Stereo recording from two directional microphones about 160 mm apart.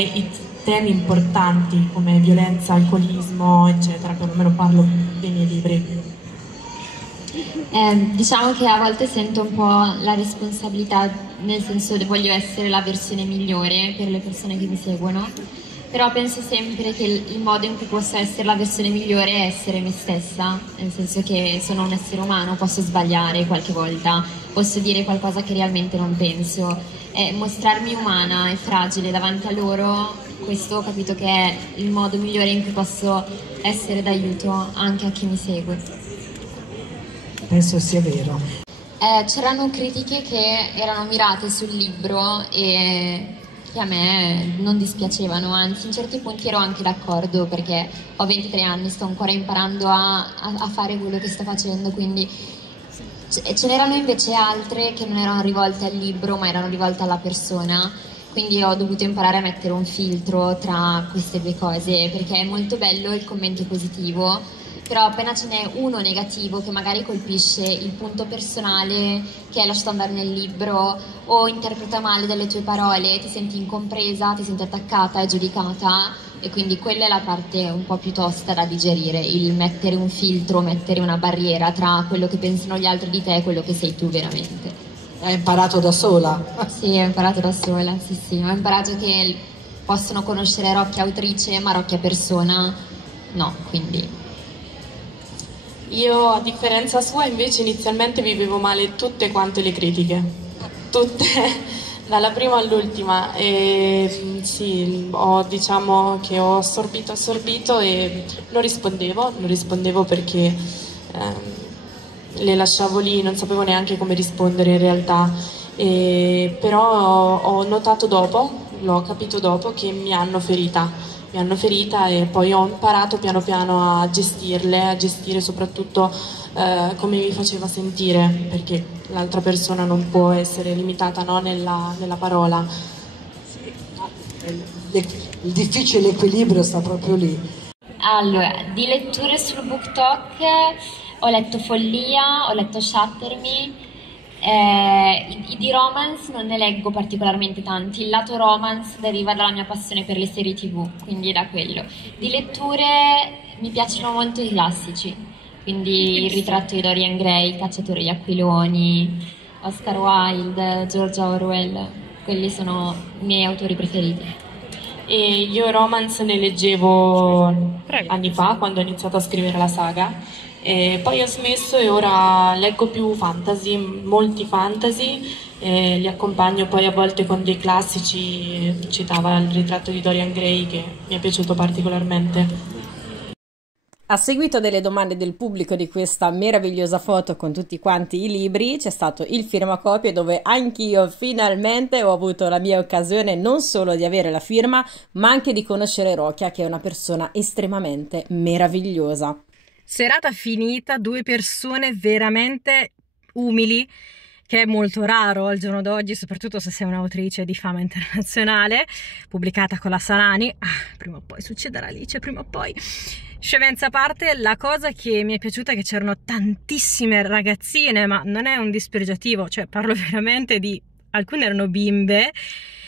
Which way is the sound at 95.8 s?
20° left (ahead or behind).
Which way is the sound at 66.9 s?
25° left (ahead or behind).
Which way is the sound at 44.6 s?
25° left (ahead or behind).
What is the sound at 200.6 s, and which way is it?
Speech, 10° left (ahead or behind).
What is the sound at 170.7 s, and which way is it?
A woman's voice, 30° left (ahead or behind).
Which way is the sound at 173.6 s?
30° left (ahead or behind).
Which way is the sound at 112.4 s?
25° left (ahead or behind).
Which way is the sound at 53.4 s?
25° left (ahead or behind).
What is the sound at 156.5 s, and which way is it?
Speech, 35° left (ahead or behind).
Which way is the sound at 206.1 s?
10° left (ahead or behind).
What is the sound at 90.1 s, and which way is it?
A woman's voice, 25° left (ahead or behind).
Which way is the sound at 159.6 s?
30° left (ahead or behind).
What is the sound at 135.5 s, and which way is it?
A woman's voice, 25° left (ahead or behind).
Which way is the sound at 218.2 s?
10° left (ahead or behind).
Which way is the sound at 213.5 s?
10° left (ahead or behind).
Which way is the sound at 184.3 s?
25° right (ahead or behind).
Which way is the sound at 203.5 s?
10° left (ahead or behind).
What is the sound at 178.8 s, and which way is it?
A woman's voice, 35° left (ahead or behind).